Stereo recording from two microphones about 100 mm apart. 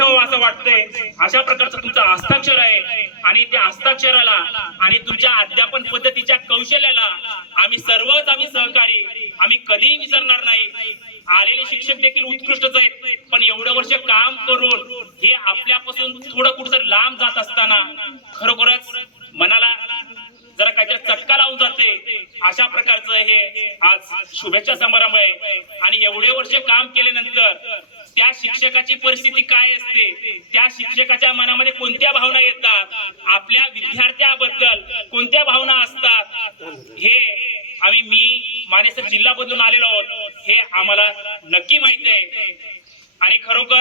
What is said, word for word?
असं वाटतंय अशा प्रकारचं तुमचं हस्ताक्षर आहे आणि त्या हस्ताक्षराला आणि तुमच्या अध्यापन पद्धतीच्या कौशल्याला आम्ही सर्वच आम्ही सहकारी आम्ही कधीही विसरणार नाही। आलेले शिक्षक देखील उत्कृष्टच आहेत, पण एवढं वर्ष काम करून हे आपल्यापासून थोडं कुठं लांब जात असताना खरोखरच मनाला जरा काहीतरी चटका लावून जाते। अशा प्रकारचं हे आज शुभेच्छा समारंभ आहे आणि एवढे वर्ष काम केल्यानंतर त्या शिक्षकाची परिस्थिती काय असते, त्या शिक्षकाच्या मनामध्ये कोणत्या भावना येतात, आपल्या विद्यार्थ्याबद्दल कोणत्या भावना असतात, हे आम्ही मी मानेसर जिल्हा बदलून आलेलो आहोत हे आम्हाला नक्की माहिती आहे। आणि खरोखर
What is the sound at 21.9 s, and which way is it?
A man's voice, 55° left (ahead or behind).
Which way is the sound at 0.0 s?
35° left (ahead or behind).